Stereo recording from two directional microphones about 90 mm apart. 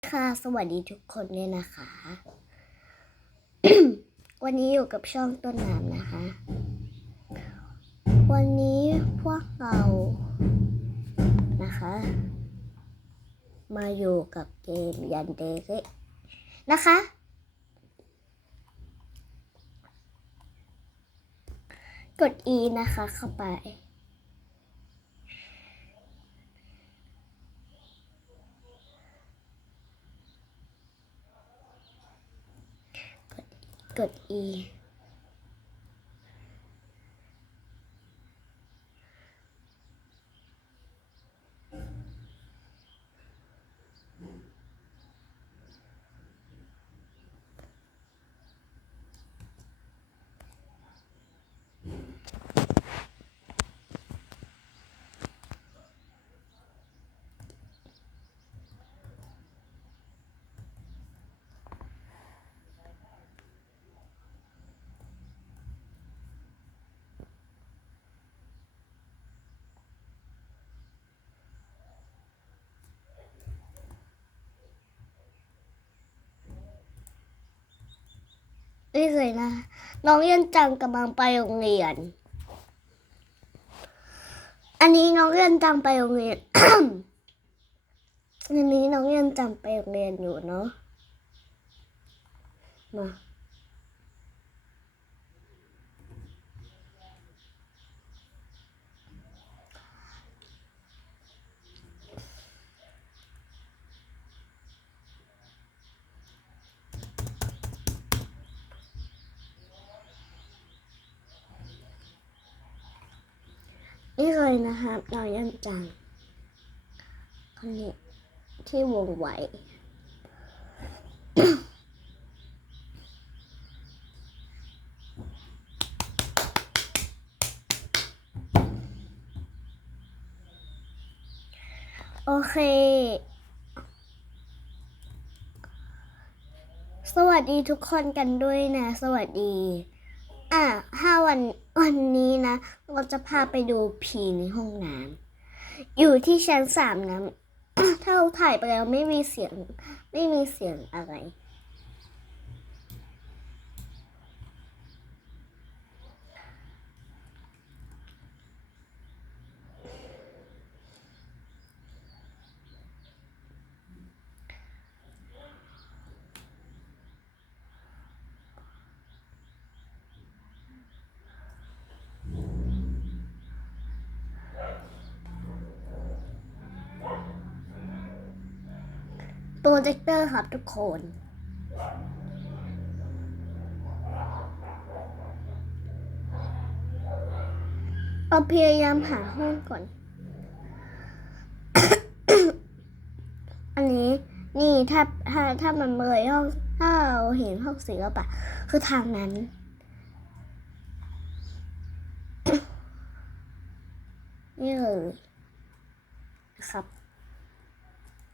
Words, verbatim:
ค่ะสวัสดีทุกคนเลยนะคะ วันนี้อยู่กับช่องต้นน้ำนะคะวันนี้พวกเรานะคะมาอยู่กับเกมยันเดเกะนะคะกด E นะคะเข้าไปกด E นี่เลยนะน้องยันจังกำลังไปโรงเรียนอันนี้น้องยันจังไปโรงเรียน อันนี้น้องยันจังไปโรงเรียนอยู่เนาะมานี่เลยนะครับน้องยันจังคนนี้ที่วงไว้ โอเคสวัสดีทุกคนกันด้วยนะสวัสดีอ่ะถ้าวันวันนี้นะเราจะพาไปดูผีในห้องน้ำอยู่ที่ชั้นสามนะ ถ้าเราถ่ายไปแล้วไม่มีเสียงไม่มีเสียงอะไรโปรเจคเตอร์ครับทุกคนเราพยายามหาห้องก่อน อันนี้นี่ถ้าถ้าถ้ามันเลยห้องถ้าเราเห็นห้องศิลปะคือทางนั้น นี่เลยนะครับ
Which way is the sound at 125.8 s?
20° right (ahead or behind).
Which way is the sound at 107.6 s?
35° left (ahead or behind).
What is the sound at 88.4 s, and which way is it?
Child singing, 20° right (ahead or behind).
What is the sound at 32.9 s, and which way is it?
Whispering, 10° right (ahead or behind).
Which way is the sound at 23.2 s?
20° right (ahead or behind).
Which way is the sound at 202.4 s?
25° right (ahead or behind).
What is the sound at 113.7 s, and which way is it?
A woman's voice, 40° right (ahead or behind).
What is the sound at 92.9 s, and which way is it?
Speech, 20° right (ahead or behind).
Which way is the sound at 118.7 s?
40° right (ahead or behind).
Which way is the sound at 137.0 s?
15° right (ahead or behind).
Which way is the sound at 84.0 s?
20° right (ahead or behind).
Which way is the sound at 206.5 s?
30° right (ahead or behind).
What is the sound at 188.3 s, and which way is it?
A child's voice, 35° right (ahead or behind).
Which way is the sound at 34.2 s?
10° right (ahead or behind).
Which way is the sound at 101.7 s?
20° right (ahead or behind).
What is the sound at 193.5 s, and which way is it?
A child's voice, 30° right (ahead or behind).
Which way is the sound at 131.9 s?
20° right (ahead or behind).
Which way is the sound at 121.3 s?
40° right (ahead or behind).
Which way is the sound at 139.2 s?
20° right (ahead or behind).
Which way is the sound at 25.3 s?
20° right (ahead or behind).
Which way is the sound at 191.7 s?
25° right (ahead or behind).